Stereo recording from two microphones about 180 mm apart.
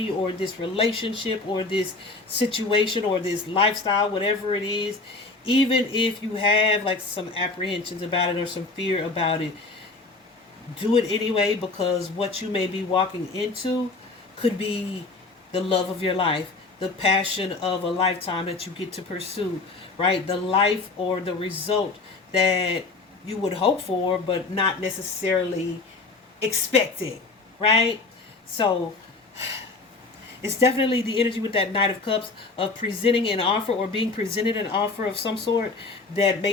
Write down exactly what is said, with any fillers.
or this relationship or this situation or this lifestyle, whatever it is, even if you have like some apprehensions about it or some fear about it, do it anyway, because what you may be walking into could be the love of your life, the passion of a lifetime that you get to pursue, right? The life or the result that you would hope for, but not necessarily expecting, right? So it's definitely the energy with that Knight of Cups of presenting an offer or being presented an offer of some sort that makes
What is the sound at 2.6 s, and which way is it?
Speech, 30° left (ahead or behind).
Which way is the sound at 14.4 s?
30° left (ahead or behind).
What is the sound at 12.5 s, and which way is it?
Speech, 30° left (ahead or behind).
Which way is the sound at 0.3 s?
30° left (ahead or behind).